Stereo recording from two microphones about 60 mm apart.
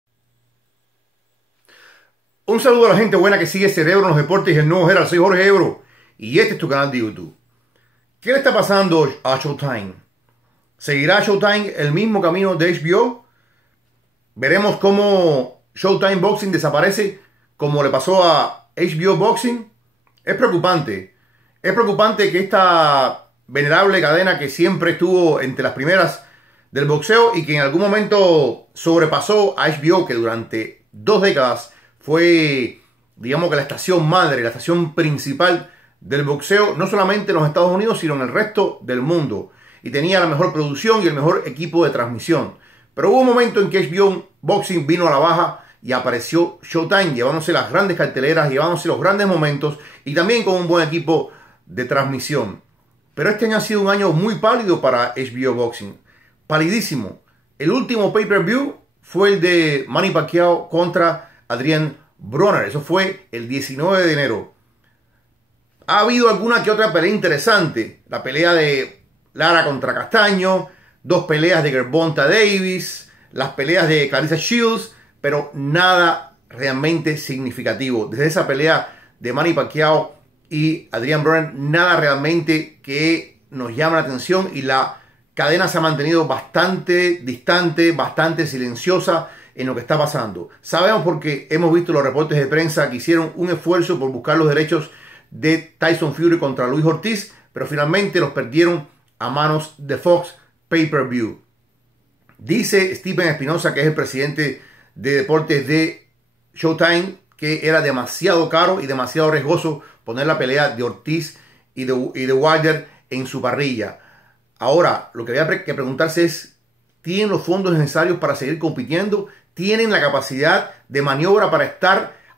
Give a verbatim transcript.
Un saludo a la gente buena que sigue Cerebro en los Deportes y el nuevo Gerald. Soy Jorge Ebro y este es tu canal de YouTube. ¿Qué le está pasando a Showtime? ¿Seguirá Showtime el mismo camino de H B O? ¿Veremos cómo Showtime Boxing desaparece como le pasó a H B O Boxing? Es preocupante. Es preocupante que esta venerable cadena que siempre estuvo entre las primeras del boxeo y que en algún momento sobrepasó a H B O, que durante dos décadas fue, digamos que la estación madre, la estación principal del boxeo, no solamente en los Estados Unidos, sino en el resto del mundo. Y tenía la mejor producción y el mejor equipo de transmisión. Pero hubo un momento en que H B O Boxing vino a la baja y apareció Showtime, llevándose las grandes carteleras, llevándose los grandes momentos y también con un buen equipo de transmisión. Pero este año ha sido un año muy pálido para H B O Boxing. Palidísimo. El último pay-per-view fue el de Manny Pacquiao contra Adrien Broner. Eso fue el diecinueve de enero. Ha habido alguna que otra pelea interesante. La pelea de Lara contra Castaño, dos peleas de Gervonta Davis, las peleas de Claressa Shields, pero nada realmente significativo. Desde esa pelea de Manny Pacquiao y Adrien Broner, nada realmente que nos llame la atención y la cadena se ha mantenido bastante distante, bastante silenciosa en lo que está pasando. Sabemos porque hemos visto los reportes de prensa que hicieron un esfuerzo por buscar los derechos de Tyson Fury contra Luis Ortiz, pero finalmente los perdieron a manos de Fox Pay-Per-View. Dice Stephen Espinosa, que es el presidente de deportes de Showtime, que era demasiado caro y demasiado riesgoso poner la pelea de Ortiz y de, y de Wilder en su parrilla. Ahora, lo que había que preguntarse es, ¿tienen los fondos necesarios para seguir compitiendo? ¿Tienen la capacidad de maniobra para estar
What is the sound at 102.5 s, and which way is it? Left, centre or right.
Speech, right.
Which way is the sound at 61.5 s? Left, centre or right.
Right.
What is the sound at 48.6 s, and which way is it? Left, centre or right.
A man's voice, right.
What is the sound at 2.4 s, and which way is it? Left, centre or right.
Speech, right.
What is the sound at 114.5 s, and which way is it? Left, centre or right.
Speech, right.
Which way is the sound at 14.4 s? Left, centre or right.
Right.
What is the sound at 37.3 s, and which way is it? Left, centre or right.
Speech, right.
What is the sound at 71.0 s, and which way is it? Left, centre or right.
Speech, right.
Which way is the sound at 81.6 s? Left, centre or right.
Right.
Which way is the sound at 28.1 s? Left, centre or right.
Right.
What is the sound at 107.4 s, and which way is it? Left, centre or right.
Speech, right.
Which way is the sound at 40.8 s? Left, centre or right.
Right.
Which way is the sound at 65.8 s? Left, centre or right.
Right.